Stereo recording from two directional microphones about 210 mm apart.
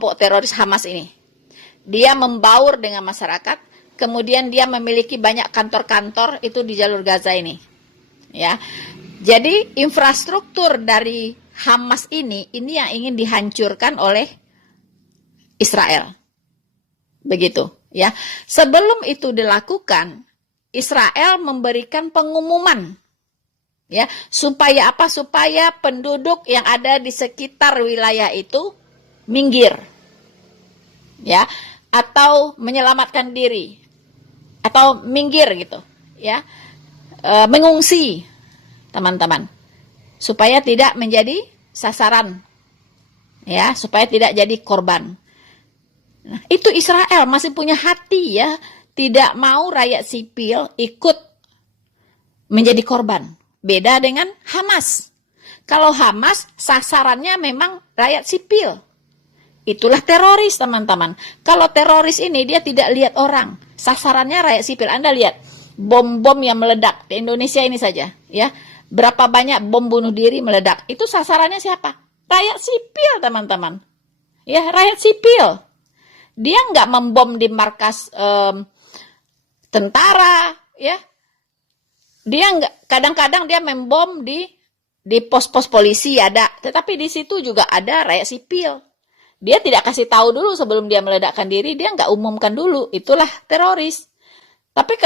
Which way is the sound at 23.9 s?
40° left (ahead or behind).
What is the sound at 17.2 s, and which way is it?
A woman's voice, 35° left (ahead or behind).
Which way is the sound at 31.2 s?
30° left (ahead or behind).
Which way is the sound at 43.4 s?
35° left (ahead or behind).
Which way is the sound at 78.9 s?
35° left (ahead or behind).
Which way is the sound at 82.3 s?
30° left (ahead or behind).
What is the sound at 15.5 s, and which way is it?
A woman's voice, 40° left (ahead or behind).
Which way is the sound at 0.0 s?
35° left (ahead or behind).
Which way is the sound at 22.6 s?
40° left (ahead or behind).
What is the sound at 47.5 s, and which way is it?
A woman's voice, 35° left (ahead or behind).